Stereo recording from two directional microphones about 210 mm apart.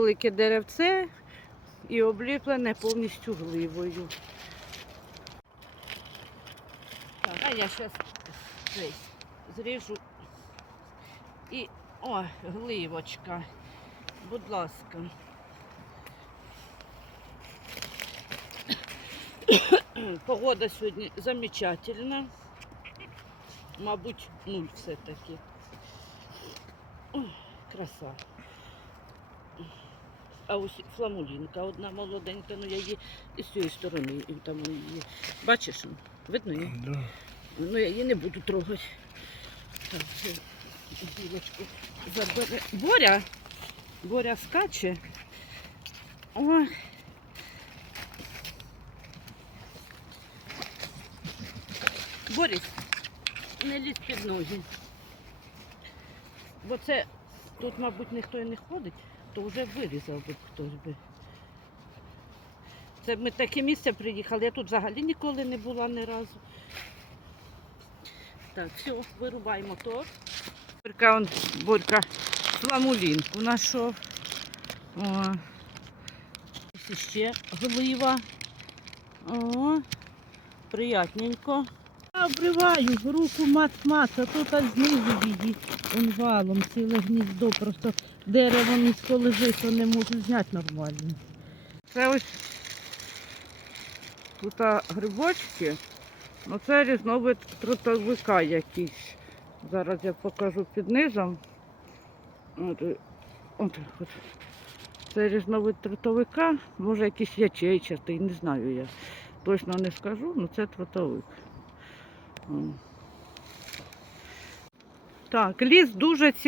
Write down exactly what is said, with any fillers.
Велике деревце і обліплене повністю гливою. Так, а я зараз зріжу і, о, гливочка, будь ласка. Погода сьогодні замечательна, мабуть, нуль все-таки. Краса. А ось фламулінка одна молоденька, ну я її з цієї сторони, там її, бачиш, видно її? Да. Ну я її не буду трогати. Так, білочку забере. Боря, Боря скаче. О. Борис, не лізь під ноги. Бо це, тут, мабуть, ніхто і не ходить, то вже вирізав би хтось би. Це ми таке місце приїхали, я тут взагалі ніколи не була ні разу. Так, все, вирубаємо мотор. Борька, он, Борька фламулінку знайшов. О. Ось ще глива. О, приятненько. Обриваю, руку мат-мат, а тут знизу її он валом, ціле гніздо, просто дерево низько лежить, то не можу зняти нормально. Це ось тут грибочки, ну це різновид трутовика якийсь. Зараз я покажу під низом. От, от, от. Це різновид трутовика, може якийсь ячейчатий, не знаю я. Точно не скажу, але це трутовик. Так, ліс дуже цікавий.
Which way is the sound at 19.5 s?
35° left (ahead or behind).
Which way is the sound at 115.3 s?
10° left (ahead or behind).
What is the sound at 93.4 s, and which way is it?
Bicycle, 55° right (ahead or behind).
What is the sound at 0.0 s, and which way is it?
Speech, 10° left (ahead or behind).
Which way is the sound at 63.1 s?
40° left (ahead or behind).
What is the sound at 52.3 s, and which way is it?
Speech, 45° left (ahead or behind).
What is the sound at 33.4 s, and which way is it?
Speech, 55° left (ahead or behind).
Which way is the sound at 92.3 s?
55° right (ahead or behind).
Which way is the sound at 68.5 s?
55° left (ahead or behind).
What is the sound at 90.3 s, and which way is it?
Speech, 10° right (ahead or behind).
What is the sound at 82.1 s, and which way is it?
Speech, 20° right (ahead or behind).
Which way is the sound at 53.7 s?
55° left (ahead or behind).